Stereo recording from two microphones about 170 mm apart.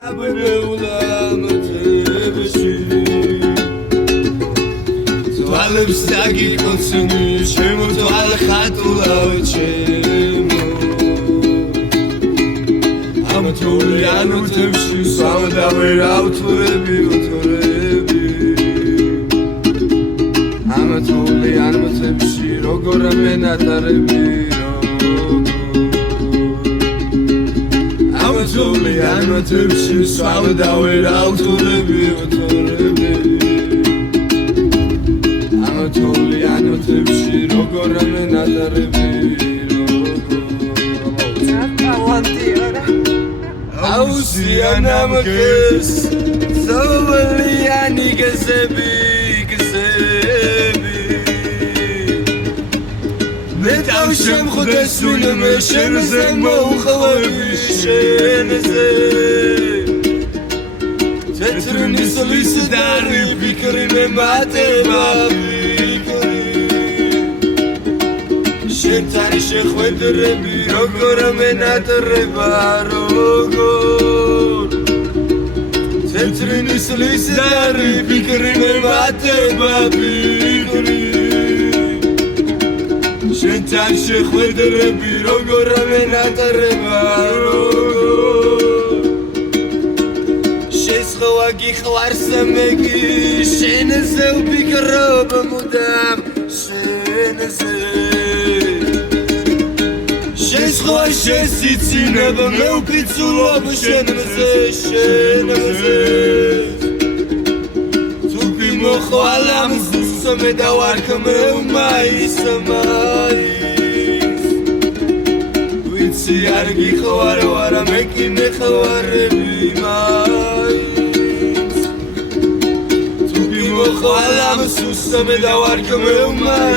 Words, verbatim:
თვალებს დაგიკოცნი ჩემო თვალხატულავ ჩემო ამ თოვლიან უთებში სვავდა ვერავთვრები უთვრები ამ თოვლიან უთებში როგორ მენატარები ამ თოვლიან უთებში სვავდა ვერავთვრები უთვრები თოვლიან უთებში როგორ მენატარები აუსიან ამ გეს თოვლიანი გზები გზები მე დავშემხვდეს ვინმე შენზე მოუყვები შენზე თეთრი ნისლის დარი ფიქრი მე მატება შენთან შეხვედრები როგორ მენატრება როგორ თეთრი ნისლის დარი ფიქრი მე მატება ფიქრი შენთან შეხვედრები როგორ მენატრება როგორ შეცხვა გიყვარს მეგი შენზე ვფიქრობ მუდამ შენზე შეცხვა შესიცინება მე ვფიცულობ შენზე შენზე თუკი მოხვალ ამზუსტ მე დავარქმე მაის მაის ვიცი არ გიყვარ ვარა მე კი მეხვარები მაის თუკი მოხვალ ამზუსტ მე დავარქმე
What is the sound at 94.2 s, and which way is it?
Speech, 30° left (ahead or behind).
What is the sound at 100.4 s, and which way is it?
Music, 35° left (ahead or behind).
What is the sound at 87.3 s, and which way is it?
Music, 20° left (ahead or behind).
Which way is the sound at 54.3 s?
30° left (ahead or behind).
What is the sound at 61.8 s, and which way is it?
Music, 30° left (ahead or behind).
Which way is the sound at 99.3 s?
65° left (ahead or behind).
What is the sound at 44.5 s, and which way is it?
Music, 35° left (ahead or behind).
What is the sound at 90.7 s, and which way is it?
Music, 40° left (ahead or behind).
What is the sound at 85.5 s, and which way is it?
Music, 35° left (ahead or behind).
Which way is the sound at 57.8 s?
25° left (ahead or behind).